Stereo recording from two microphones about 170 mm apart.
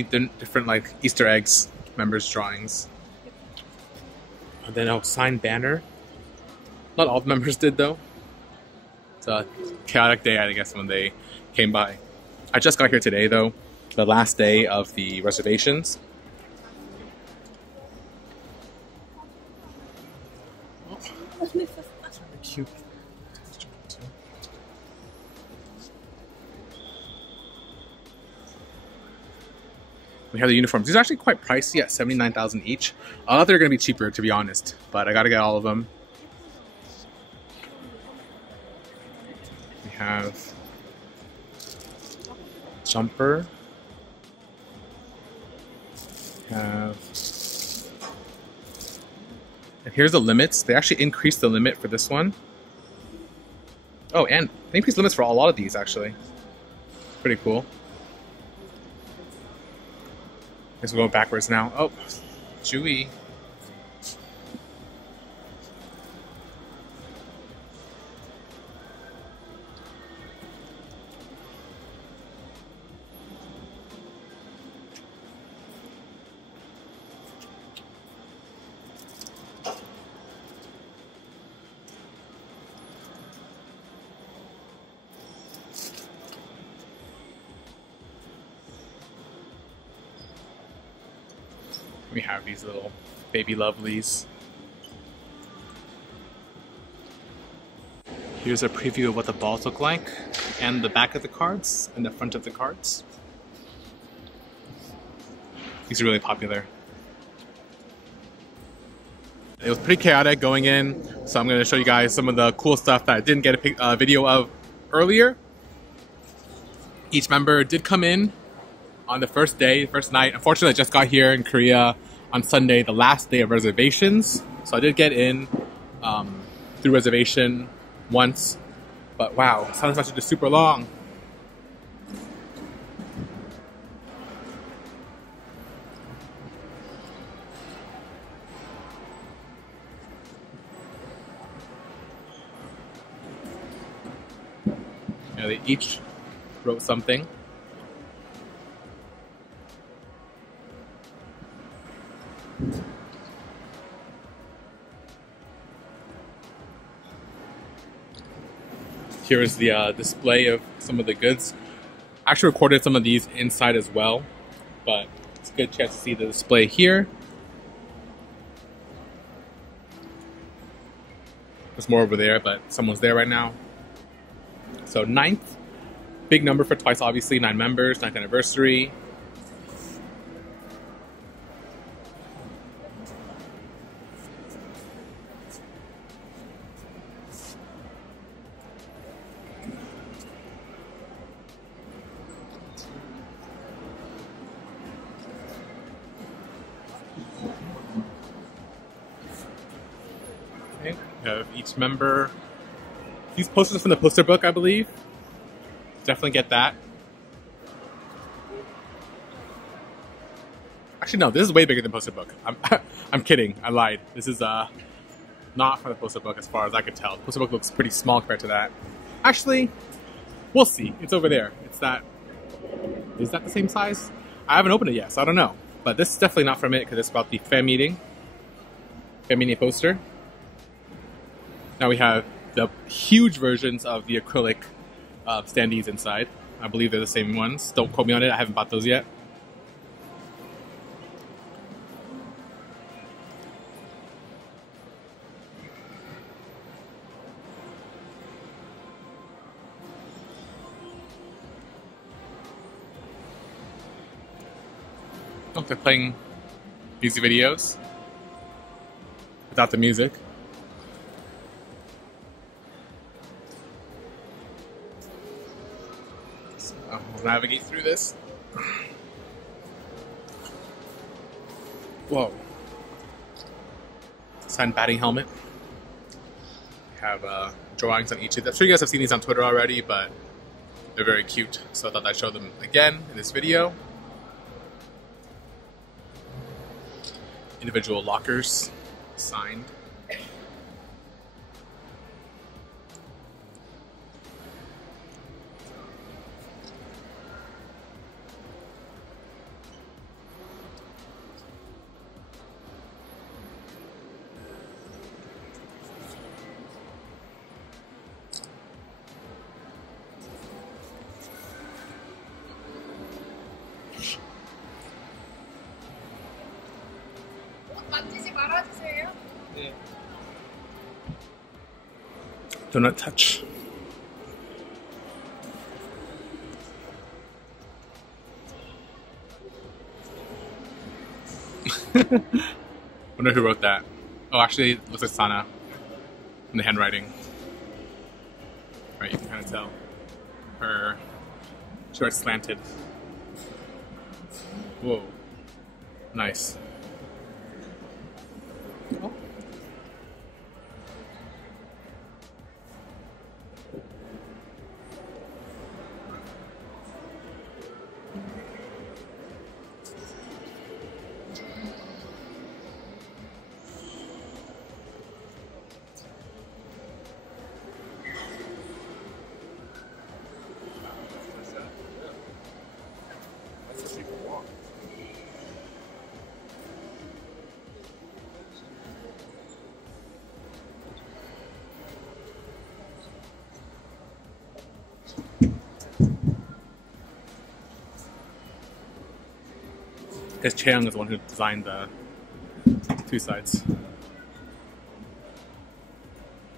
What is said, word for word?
different like Easter eggs, members drawings. And then a signed banner. Not all the members did though. It's a chaotic day, I guess, when they came by. I just got here today though, the last day of the reservations. Oh, that's really cute. We have the uniforms. These are actually quite pricey at seventy-nine thousand each. I thought they were going to be cheaper, to be honest, but I got to get all of them. We have jumper. We have. And here's the limits. They actually increased the limit for this one. Oh, and they increased limits for a lot of these actually. Pretty cool. I guess we'll go backwards now. Oh, Chewy. We have these little baby lovelies. Here's a preview of what the balls look like, and the back of the cards, and the front of the cards. These are really popular. It was pretty chaotic going in, so I'm going to show you guys some of the cool stuff that I didn't get a uh, video of earlier. Each member did come in on the first day, first night. Unfortunately, I just got here in Korea on Sunday, the last day of reservations. So I did get in um, through reservation once, but wow, Silence Message is super long. You know, they each wrote something. Here's the uh, display of some of the goods. I actually recorded some of these inside as well, but it's a good chance to see the display here. There's more over there, but someone's there right now. So ninth, big number for Twice, obviously, nine members, ninth anniversary. Okay, we have each member. These posters from the poster book, I believe. Definitely get that. Actually, no, this is way bigger than Post-it Book. I'm, I'm kidding. I lied. This is uh, not for the Post-it Book as far as I could tell. Post-it Book looks pretty small compared to that. Actually, we'll see. It's over there. It's that. Is that the same size? I haven't opened it yet, so I don't know. But this is definitely not from it because it's about the fan meeting. Fan meeting poster. Now we have the huge versions of the acrylic uh, standees inside. I believe they're the same ones. Don't quote me on it. I haven't bought those yet. Oh, they're playing music videos without the music. So I'll navigate through this. Whoa. Signed batting helmet. Have uh, drawings on each of them. I'm sure you guys have seen these on Twitter already, but they're very cute. So I thought I'd show them again in this video. Individual lockers signed. Do not touch. Wonder who wrote that. Oh, actually, it looks like Sana in the handwriting. Right, you can kind of tell. Her, she writes slanted. Whoa, nice. Oh. His Cheong is the one who designed the two sides.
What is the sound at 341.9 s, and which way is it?
A man's voice, centre (ahead or behind).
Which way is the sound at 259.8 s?
35° right (ahead or behind).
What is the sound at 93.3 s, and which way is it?
Speech, 5° right (ahead or behind).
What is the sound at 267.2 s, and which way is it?
Speech, 20° right (ahead or behind).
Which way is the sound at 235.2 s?
Centre (ahead or behind).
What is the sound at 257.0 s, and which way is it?
Speech, 5° right (ahead or behind).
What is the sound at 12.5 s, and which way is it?
Speech, 20° left (ahead or behind).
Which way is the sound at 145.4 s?
Centre (ahead or behind).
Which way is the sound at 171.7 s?
20° left (ahead or behind).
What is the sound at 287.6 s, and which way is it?
Speech, centre (ahead or behind).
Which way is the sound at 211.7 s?
5° left (ahead or behind).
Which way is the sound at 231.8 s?
Centre (ahead or behind).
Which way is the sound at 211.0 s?
20° left (ahead or behind).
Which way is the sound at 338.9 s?
Centre (ahead or behind).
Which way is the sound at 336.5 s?
Centre (ahead or behind).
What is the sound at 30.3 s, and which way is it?
Speech, 10° left (ahead or behind).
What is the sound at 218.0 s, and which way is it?
A man's voice, 20° left (ahead or behind).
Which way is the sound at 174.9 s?
15° left (ahead or behind).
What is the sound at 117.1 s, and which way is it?
Speech, centre (ahead or behind).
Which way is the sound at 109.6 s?
5° left (ahead or behind).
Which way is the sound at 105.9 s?
5° left (ahead or behind).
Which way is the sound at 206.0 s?
10° left (ahead or behind).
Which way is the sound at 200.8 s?
5° left (ahead or behind).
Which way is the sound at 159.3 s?
5° left (ahead or behind).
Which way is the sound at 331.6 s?
10° right (ahead or behind).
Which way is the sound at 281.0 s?
20° left (ahead or behind).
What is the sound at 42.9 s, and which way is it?
Speech, centre (ahead or behind).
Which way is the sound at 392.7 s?
Centre (ahead or behind).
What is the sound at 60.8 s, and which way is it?
Speech, 15° left (ahead or behind).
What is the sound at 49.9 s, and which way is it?
Speech, 20° left (ahead or behind).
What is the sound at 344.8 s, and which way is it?
A man's voice, centre (ahead or behind).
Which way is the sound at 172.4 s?
30° left (ahead or behind).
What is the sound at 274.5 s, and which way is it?
Speech, 10° left (ahead or behind).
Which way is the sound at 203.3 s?
10° left (ahead or behind).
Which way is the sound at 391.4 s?
5° left (ahead or behind).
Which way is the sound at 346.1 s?
5° left (ahead or behind).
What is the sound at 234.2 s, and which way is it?
Speech, 20° left (ahead or behind).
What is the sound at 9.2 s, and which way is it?
Speech, centre (ahead or behind).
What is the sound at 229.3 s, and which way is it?
A man's voice, 5° left (ahead or behind).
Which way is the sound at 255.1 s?
10° right (ahead or behind).